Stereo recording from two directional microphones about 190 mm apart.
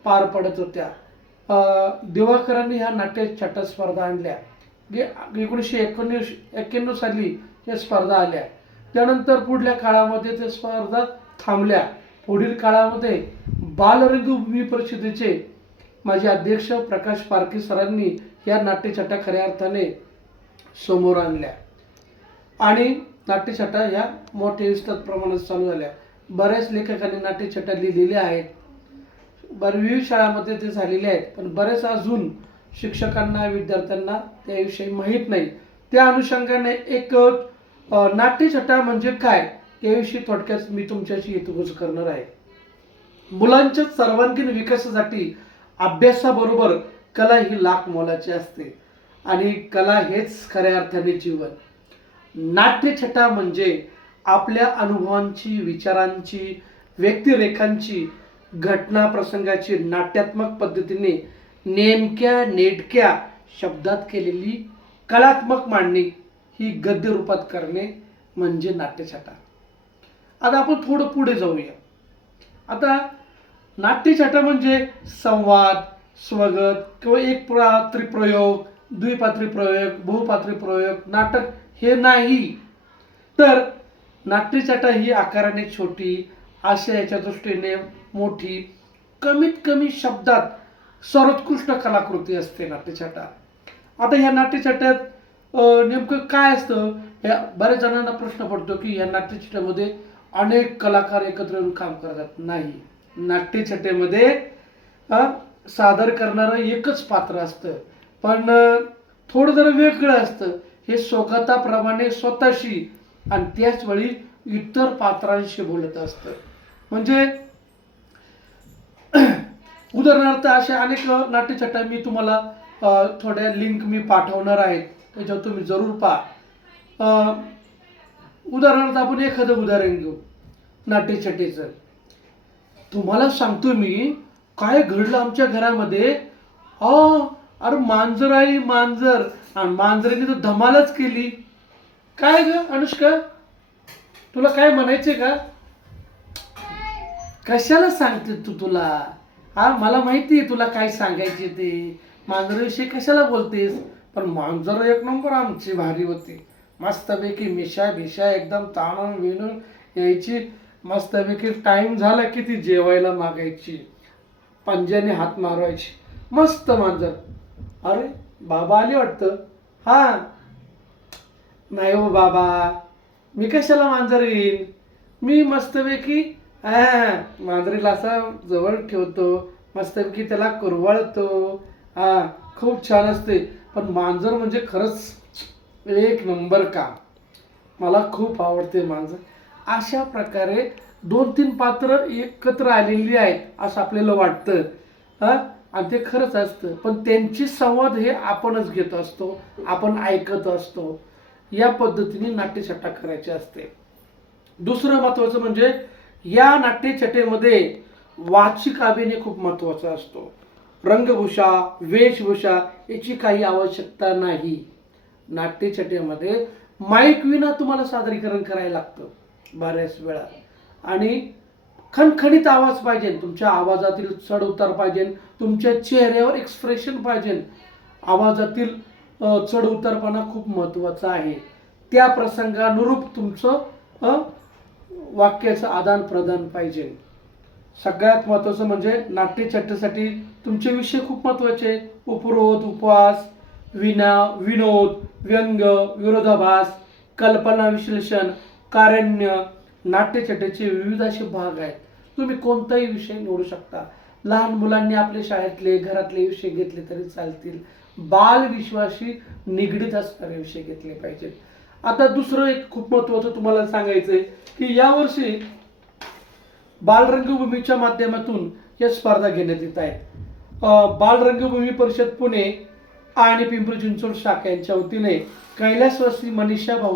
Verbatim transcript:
पार पडत होत्या. दिवाकरांनी ह्या नाट्य छटस्पर्धा आणल्या. एकोणीसशे एकोणीस एक्क्याण्णव साली या स्पर्धा आल्या. त्यानंतर पुढल्या काळामध्ये त्या स्पर्धा थांबल्या. पुढील काळामध्ये बालरंगभूमी परिषदेचे माजी अध्यक्ष प्रकाश पारखे सरांनी या नाट्यछटा खऱ्या अर्थाने समोर आणल्या आणि नाट्यछटा या मोठ्या विस्तृत प्रमाणात चालू झाल्या. बऱ्याच लेखकांनी नाट्यछटा लिहिलेल्या आहेत. बर विविध शाळांमध्ये ते झालेले आहेत, पण बरेच अजून शिक्षकांना विद्यार्थ्यांना त्याविषयी माहीत नाही. त्या अनुषंगाने एक नाट्यछटा म्हणजे काय याविषयी थोडक्यात मी तुमच्याशी हितगुज करणार आहे. मुलांच्या सर्वांगीण विकासासाठी अभ्यासाबरोबर कला ही लाख मोलाची असते आणि कला हेच खऱ्या अर्थाने जीवन. नाट्यछटा म्हणजे आपल्या अनुभवांची, विचारांची, व्यक्तिरेखांची, घटना प्रसंगाची नाट्यात्मक पद्धतीने नेमक्या नेटक्या शब्दात केलेली कलात्मक मांडणी ही गद्य रूपात करणे म्हणजे नाट्यछटा. आता आपण थोडं पुढे जाऊया. आता नाट्यछटा म्हणजे संवाद, स्वगत किंवा एक पात्री प्रयोग, द्विपात्री प्रयोग, बहुपात्री प्रयोग, नाटक हे नाही. तर नाट्यछटा ही आकाराने छोटी, आशयाच्या दृष्टीने मोठी, कमीत कमी शब्दात सर्वोत्कृष्ट कलाकृती असते नाट्यछटा. आता ह्या नाट्यछट्यात नेमकं काय असतं, या बऱ्याच जणांना प्रश्न पडतो की या नाट्यछट्यामध्ये अनेक कलाकार एकत्र येऊन काम करतात. नाही, नाट्यछट्यामध्ये सादर करणारं एकच पात्र असतं, पण थोडं जरा वेगळं असतं. हे स्वगताप्रमाणे स्वतःशी आणि त्याच वेळी इतर पात्रांशी बोलत असतं. म्हणजे उदाहरणार्थ अशा अनेक नाट्यछटा मी तुम्हाला थोड्या लिंक मी पाठवणार आहेत, त्याच्यावर तुम्ही जरूर पहा. उदाहरणार्थ आपण एखादं उदाहरण घेऊ नाट्यछटेचं. तुम्हाला सांगतो मी काय घडलं आमच्या घरामध्ये. अ अरे मांजर आली, मांजर, आणि मांजराने तर धमालच केली. काय ग अनुष्का, तुला काय म्हणायचे का? कशाला सांगते तू तुला? हा मला माहिती आहे तुला काय सांगायचे ते. मांजराविषयी कशाला बोलतेस? पण मांजर एक नंबर आमची भारी होती. मस्तपैकी मिशा भिशा एकदम ताणून विणून यायची. मस्तपैकी टाइम झाला की ती जेवायला मागायची, पंजाने हात मारवायची. मस्त मांजर. अरे बाबा आली वाटतं. हा नाही हो बाबा, मी कशाला मांजर येईन, मी मस्तपैकी हा मांजरीला असा जवळ ठेवतो, मस्तपैकी त्याला कुरवाळतो. हा खूप छान असते. पण मांजर म्हणजे खरंच एक नंबर काम, मला खूप आवडते मांजर. अशा प्रकारे दोन तीन पात्र एकत्र आलेली आहेत असं आपल्याला वाटतं. हा आणि ते खरंच असतं, पण त्यांची संवाद हे आपणच घेत असतो, आपण ऐकत असतो. या पद्धतीने नाट्यछटा करायची असते. दुसरं महत्त्वाचं म्हणजे या नाट्यछटेमध्ये वाचिक अभिनय खूप महत्त्वाचा असतो. रंगभूषा, वेशभूषा याची काही आवश्यकता नाही. नाट्यछटेमध्ये माईक विना तुम्हाला सादरीकरण करायला लागतं बऱ्याच वेळा, आणि खणखणीत आवाज पाहिजे, तुमच्या आवाजातील चढ उतार पाहिजे, तुमच्या चेहऱ्यावर एक्सप्रेशन पाहिजे. आवाजातील चढ उतारपणा खूप महत्त्वाचा आहे. त्या प्रसंगानुरूप तुमचं वाक्याचं आदान प्रदान पाहिजे. सगळ्यात महत्त्वाचं म्हणजे नाट्यछटेसाठी तुमचे विषय खूप महत्त्वाचे. उपरोध, उपवास, विना विनोद, व्यंग, विरोधाभास, कल्पना विश्लेषण, कारण्य. नाट्यछटेचे विविध असे भाग आहेत. तुम्ही कोणताही विषय निवडू शकता. लहान मुलांनी आपल्या शाळेतले घरातले विषय घेतले तरी चालतील. बाल विश्वाशी निगडीत असणारे विषय घेतले पाहिजेत. आता दुसरं एक खूप महत्त्वाचं तुम्हाला सांगायचं आहे की यावर्षी बालरंगभूमीच्या माध्यमातून या स्पर्धा घेण्यात येत आहेत. बालरंगभूमी परिषद पुणे आणि पिंपरी चिंचवड शाखा यांच्या वतीने कैलासवासी मनीषा भाऊ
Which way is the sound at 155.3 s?
15° left (ahead or behind).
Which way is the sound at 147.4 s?
15° left (ahead or behind).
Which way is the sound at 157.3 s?
15° left (ahead or behind).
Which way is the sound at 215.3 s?
15° left (ahead or behind).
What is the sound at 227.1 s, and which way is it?
Speech, 15° left (ahead or behind).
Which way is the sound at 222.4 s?
15° left (ahead or behind).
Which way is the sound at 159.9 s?
15° left (ahead or behind).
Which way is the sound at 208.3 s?
10° left (ahead or behind).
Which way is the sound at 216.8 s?
15° left (ahead or behind).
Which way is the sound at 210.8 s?
10° left (ahead or behind).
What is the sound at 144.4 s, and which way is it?
A woman's voice, 15° left (ahead or behind).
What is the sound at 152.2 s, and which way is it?
A woman's voice, 15° left (ahead or behind).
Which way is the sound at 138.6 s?
15° left (ahead or behind).